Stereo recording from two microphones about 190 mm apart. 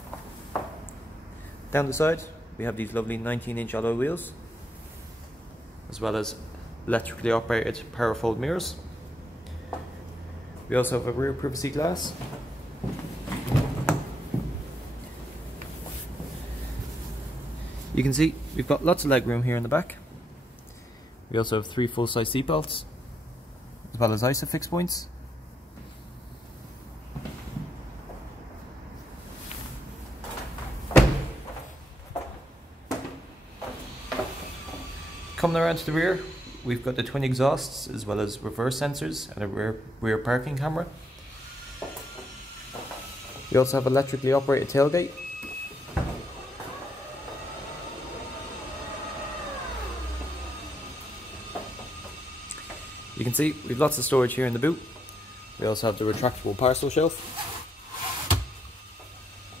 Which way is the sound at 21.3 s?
25° left (ahead or behind).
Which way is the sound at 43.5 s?
15° left (ahead or behind).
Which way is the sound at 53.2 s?
10° left (ahead or behind).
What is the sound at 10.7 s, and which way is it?
A man's voice, 10° left (ahead or behind).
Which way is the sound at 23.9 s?
15° left (ahead or behind).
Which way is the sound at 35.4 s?
Centre (ahead or behind).